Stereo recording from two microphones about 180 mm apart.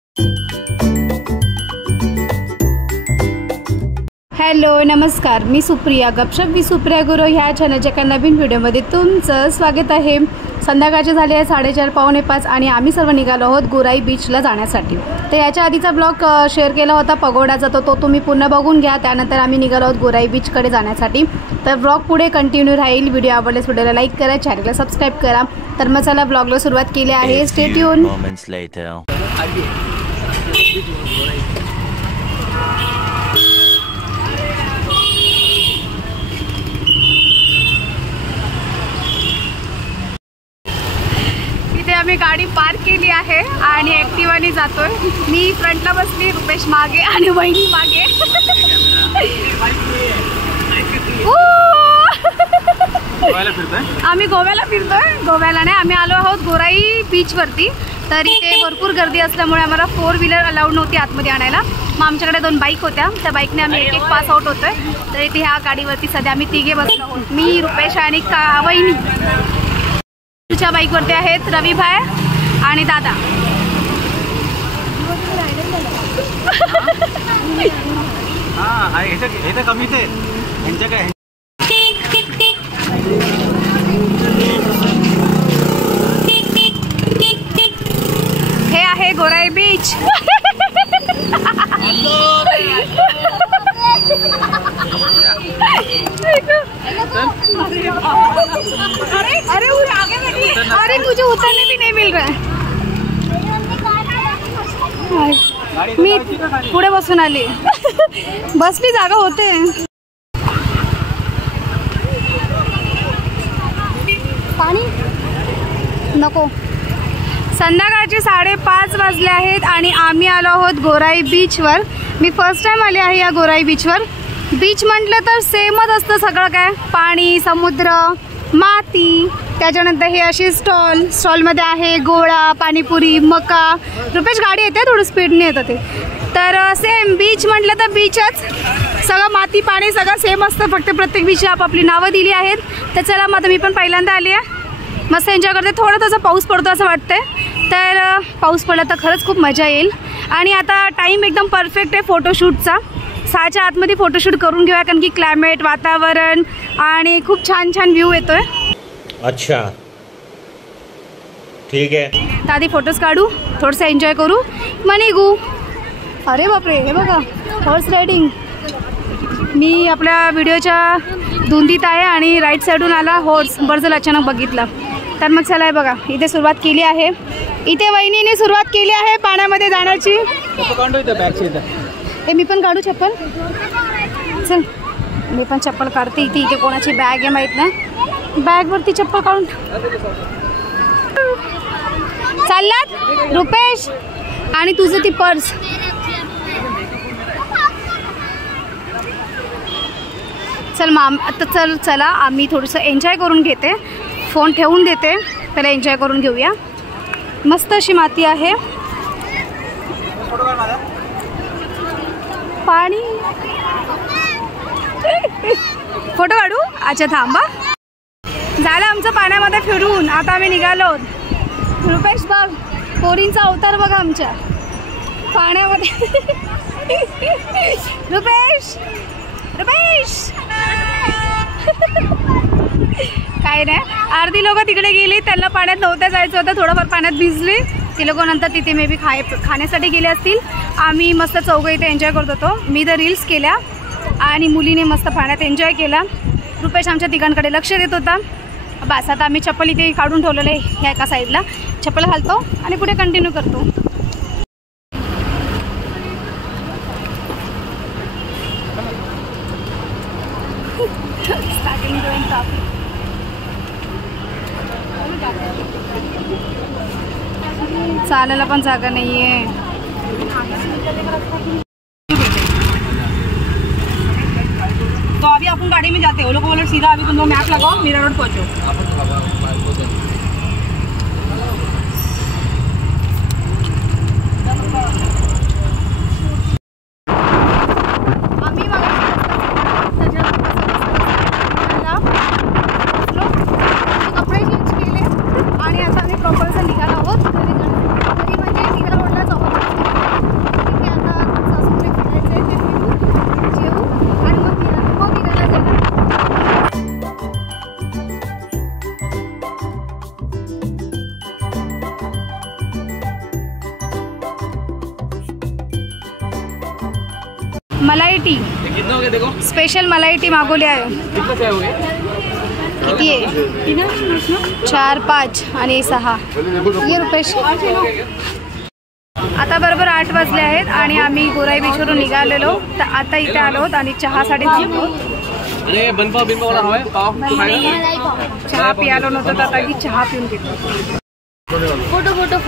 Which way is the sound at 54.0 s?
10° right (ahead or behind).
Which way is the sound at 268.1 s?
10° right (ahead or behind).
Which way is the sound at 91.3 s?
10° right (ahead or behind).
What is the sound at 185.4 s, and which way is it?
Speech, 15° left (ahead or behind).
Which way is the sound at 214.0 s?
40° right (ahead or behind).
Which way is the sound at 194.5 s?
Centre (ahead or behind).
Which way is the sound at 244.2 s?
Centre (ahead or behind).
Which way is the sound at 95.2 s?
5° right (ahead or behind).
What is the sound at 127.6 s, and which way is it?
Speech, 15° left (ahead or behind).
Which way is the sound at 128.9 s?
15° right (ahead or behind).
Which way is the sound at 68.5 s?
5° left (ahead or behind).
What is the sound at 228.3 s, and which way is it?
Vehicle, 20° right (ahead or behind).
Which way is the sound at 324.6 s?
5° left (ahead or behind).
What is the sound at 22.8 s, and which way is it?
A woman's voice, 25° right (ahead or behind).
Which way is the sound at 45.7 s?
5° right (ahead or behind).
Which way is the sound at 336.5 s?
15° left (ahead or behind).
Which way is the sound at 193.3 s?
10° left (ahead or behind).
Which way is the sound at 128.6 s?
Centre (ahead or behind).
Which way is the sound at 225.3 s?
30° right (ahead or behind).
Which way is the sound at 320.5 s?
15° left (ahead or behind).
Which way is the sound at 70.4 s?
Centre (ahead or behind).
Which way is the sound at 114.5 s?
25° left (ahead or behind).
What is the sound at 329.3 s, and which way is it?
Speech, 5° left (ahead or behind).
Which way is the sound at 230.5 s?
5° right (ahead or behind).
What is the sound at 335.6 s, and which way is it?
Speech, 40° left (ahead or behind).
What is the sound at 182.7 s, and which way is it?
Speech, 40° left (ahead or behind).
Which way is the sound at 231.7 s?
30° right (ahead or behind).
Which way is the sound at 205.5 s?
5° left (ahead or behind).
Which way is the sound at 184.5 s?
30° left (ahead or behind).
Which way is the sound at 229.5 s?
25° right (ahead or behind).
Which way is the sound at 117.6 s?
5° right (ahead or behind).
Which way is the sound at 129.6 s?
15° left (ahead or behind).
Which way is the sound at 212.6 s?
5° left (ahead or behind).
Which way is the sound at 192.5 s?
Centre (ahead or behind).